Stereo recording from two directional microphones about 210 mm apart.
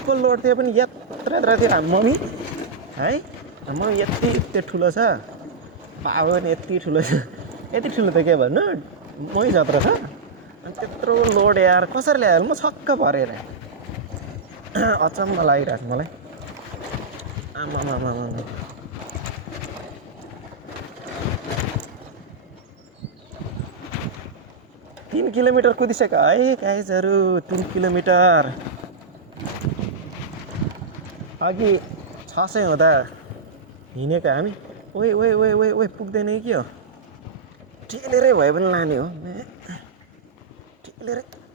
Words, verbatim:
पल्लो थियो पनि यत्रो यत्रो थियो हाम्रो मम्मी है मम्मी यति त्यो ठुलो छ बाबु पनि यति ठुलो छ यति ठुलो त के भन्नु मै जत्रो छ अनि त्यत्रो लोड यार कसरी ल्याएर म छक्क परेर अचम्म लागिरहेको मलाई आमा आमा तीन किलोमिटर कुदिसक्यो है गाइजहरु तीन किलोमिटर अघि छ सय हुँदा हिँडेको हामी ओए ओए ओए ओए ओए पुग्दैन कि हो ठेलेरै भए पनि लाने हो ठेलेरै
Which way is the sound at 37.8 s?
75° right (ahead or behind).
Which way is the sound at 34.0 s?
80° right.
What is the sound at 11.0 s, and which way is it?
Speech, 65° right (ahead or behind).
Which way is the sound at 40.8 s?
80° right.